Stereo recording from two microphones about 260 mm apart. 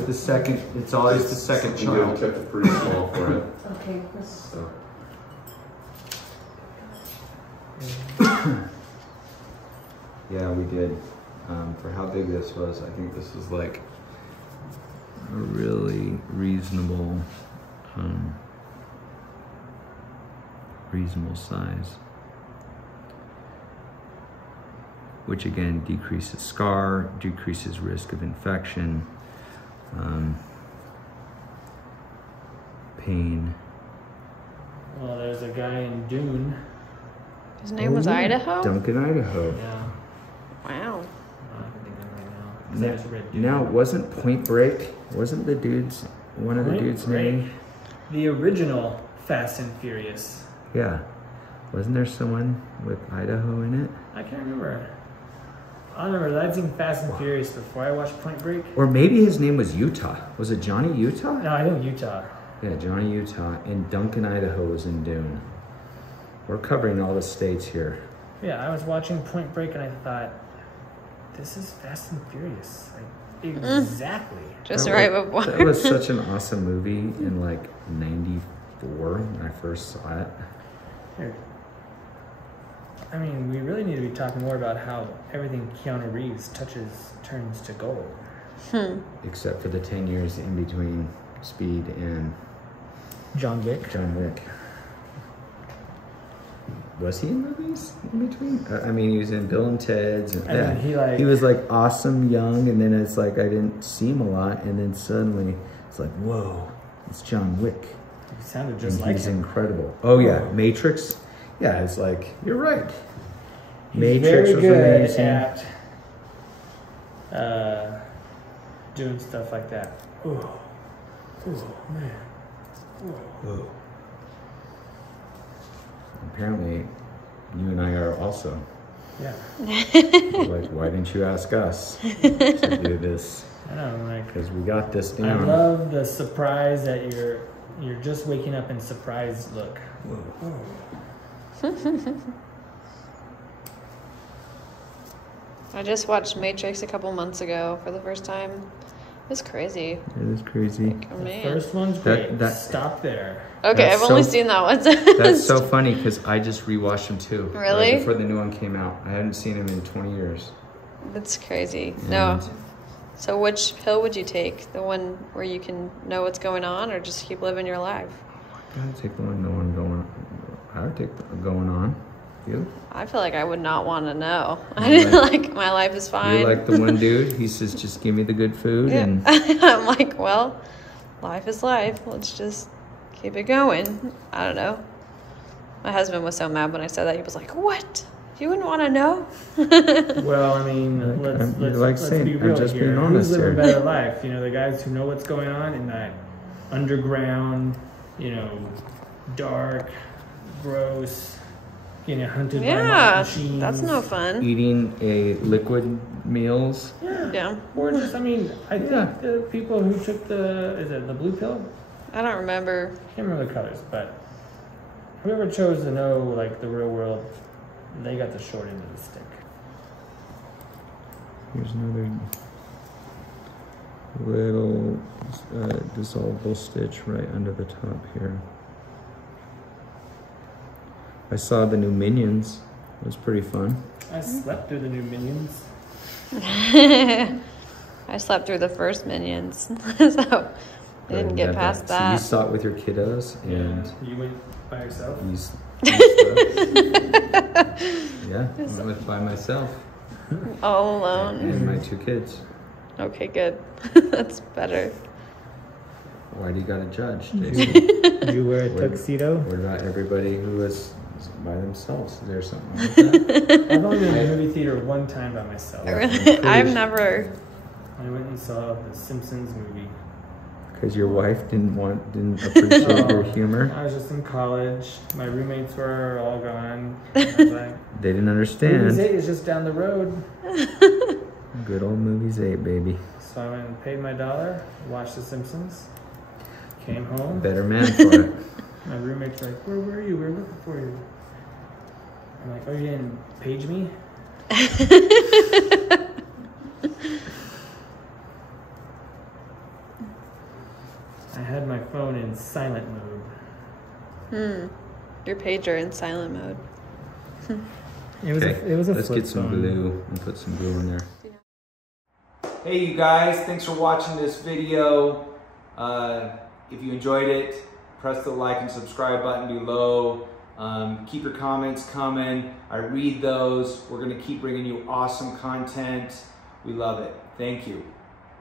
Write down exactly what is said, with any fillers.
The second, it's always the second child. Kept it pretty small for it. Okay. So. Yeah, we did. Um, for how big this was, I think this is like a really reasonable, um, reasonable size. Which again decreases scar, decreases risk of infection, um, pain. Well, there's a guy in Dune. His name oh, was yeah. Idaho? Duncan, Idaho. Yeah. Wow. Now, now, wasn't Point Break, wasn't the dude's, one of Point the dude's Break. name? The original Fast and Furious. Yeah. Wasn't there someone with Idaho in it? I can't remember. I don't remember. I've seen Fast and wow. Furious before I watched Point Break. Or maybe his name was Utah. Was it Johnny Utah? No, I know Utah. Yeah, Johnny Utah. And Duncan, Idaho was in Dune. We're covering all the states here. Yeah, I was watching Point Break and I thought, this is Fast and Furious. Like, exactly. Mm. Just that right was, before. That was such an awesome movie in like ninety-four when I first saw it. Here. I mean, we really need to be talking more about how everything Keanu Reeves touches turns to gold. Hmm. Except for the ten years in between Speed and John Wick. John Wick. Was he in movies in between? I mean, he was in Bill and Ted's. And, and yeah, he, like, he was like awesome young, and then it's like I didn't see him a lot, and then suddenly it's like, whoa, it's John Wick. He sounded just and like he's him. incredible. Oh yeah, oh. Matrix. Yeah, it's like you're right. He's Matrix very was good amazing. at uh, doing stuff like that. Oh, oh man. Oh. Oh. Apparently, you and I are also. Yeah. Like, why didn't you ask us to do this? I know, like, because we got this down. I love the surprise that you're you're just waking up in surprise look. Whoa. I just watched Matrix a couple months ago for the first time. It was crazy. It is crazy. Like, oh, the first one's great. That, that, Stop there. Okay, I've so, only seen that one. That's so funny because I just rewatched them too. Really? Right before the new one came out. I hadn't seen them in twenty years. That's crazy. And no. So which pill would you take? The one where you can know what's going on, or just keep living your life? I would take the one no one going on. I would take the going on. You? I feel like I would not want to know. I didn't like, like my life is fine. You're like the one dude. He says, "Just give me the good food." Yeah. And I'm like, well, life is life. Let's just Keep it going. I don't know. My husband was so mad when I said that. He was like, what? You wouldn't want to know? Well, I mean, let's, let's, let's, like let's saying, be real just here. Who's living a better life? You know, the guys who know what's going on in that underground, you know, dark, gross, getting hunted yeah, by machines. Yeah, that's no fun. Eating a liquid meals. Yeah. yeah. Or just, I mean, I think yeah. the people who took the, is it the blue pill? I don't remember. I can't remember the colors, but whoever chose to know, like, the real world, they got the short end of the stick. Here's another little uh, dissolvable stitch right under the top here. I saw the new Minions. It was pretty fun. I slept through the new Minions. I slept through the first Minions, so I didn't get past that. that. So you saw it with your kiddos, and yeah. You went by yourself. You, yeah, I went by myself. All alone. And, and my two kids. Okay, good. That's better. Why do you gotta judge, Jason? Did you wear a tuxedo? What about everybody who was by themselves? Is there something like that? I've only been in a movie theater one time by myself. Really? I've never. I went and saw the Simpsons movie. Because your wife didn't want, didn't appreciate oh, your humor? I was just in college. My roommates were all gone. I was like, they didn't understand. Movies eight is just down the road. Good old Movies eight, baby. So I went and paid my dollar, watched The Simpsons, came home. Better man for it. My roommate's like, where were you? We were looking for you. I'm like, oh, you didn't page me? I had my phone in silent mode. Hmm. Your pager in silent mode. It was okay. a, it was a Let's get some phone. glue and put some glue in there. Yeah. Hey you guys, thanks for watching this video. Uh, if you enjoyed it, press the like and subscribe button below. Um, keep your comments coming. I read those. We're going to keep bringing you awesome content. We love it. Thank you.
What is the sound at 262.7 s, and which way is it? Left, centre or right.
Speech, centre.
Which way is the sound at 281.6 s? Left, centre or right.
Centre.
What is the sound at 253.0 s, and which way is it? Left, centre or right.
A woman's voice, centre.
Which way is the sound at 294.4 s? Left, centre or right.
Centre.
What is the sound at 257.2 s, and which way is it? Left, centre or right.
A woman's voice, centre.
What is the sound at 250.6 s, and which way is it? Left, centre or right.
A woman's voice, centre.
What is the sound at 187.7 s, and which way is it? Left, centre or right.
A woman's voice, centre.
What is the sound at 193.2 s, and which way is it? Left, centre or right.
Speech, centre.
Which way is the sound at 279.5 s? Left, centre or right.
Centre.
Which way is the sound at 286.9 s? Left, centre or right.
Centre.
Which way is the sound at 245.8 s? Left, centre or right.
Centre.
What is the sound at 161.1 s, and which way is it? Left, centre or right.
A woman's voice, centre.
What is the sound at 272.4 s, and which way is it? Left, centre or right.
Speech, centre.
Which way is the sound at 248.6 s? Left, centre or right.
Centre.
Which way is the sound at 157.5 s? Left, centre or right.
Centre.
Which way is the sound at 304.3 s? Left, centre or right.
Centre.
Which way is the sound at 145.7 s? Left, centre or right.
Centre.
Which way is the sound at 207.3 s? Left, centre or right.
Centre.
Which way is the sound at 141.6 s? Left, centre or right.
Centre.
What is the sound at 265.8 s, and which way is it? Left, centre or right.
Speech, centre.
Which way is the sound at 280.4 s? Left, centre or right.
Centre.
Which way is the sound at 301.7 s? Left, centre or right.
Centre.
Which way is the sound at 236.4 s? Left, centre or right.
Centre.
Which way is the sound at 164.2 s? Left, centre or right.
Centre.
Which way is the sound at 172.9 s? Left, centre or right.
Centre.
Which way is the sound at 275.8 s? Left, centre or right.
Centre.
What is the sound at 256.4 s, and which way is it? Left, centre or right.
Speech, centre.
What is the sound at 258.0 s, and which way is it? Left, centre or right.
A man's voice, centre.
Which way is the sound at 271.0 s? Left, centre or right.
Centre.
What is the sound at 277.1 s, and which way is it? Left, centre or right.
Speech, centre.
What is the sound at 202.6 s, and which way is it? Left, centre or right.
Speech, centre.